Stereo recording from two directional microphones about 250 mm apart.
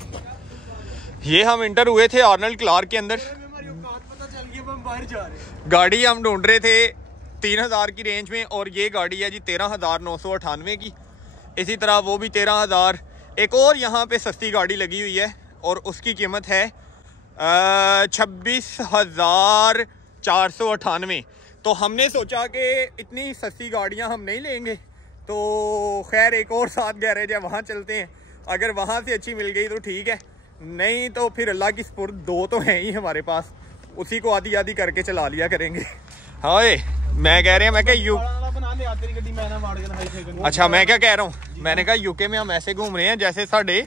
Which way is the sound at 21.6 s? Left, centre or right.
Left.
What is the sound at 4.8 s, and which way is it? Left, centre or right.
A man's voice, centre.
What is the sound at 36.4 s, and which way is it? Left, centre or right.
Speech, centre.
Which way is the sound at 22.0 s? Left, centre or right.
Left.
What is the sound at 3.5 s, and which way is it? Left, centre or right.
Vehicle, right.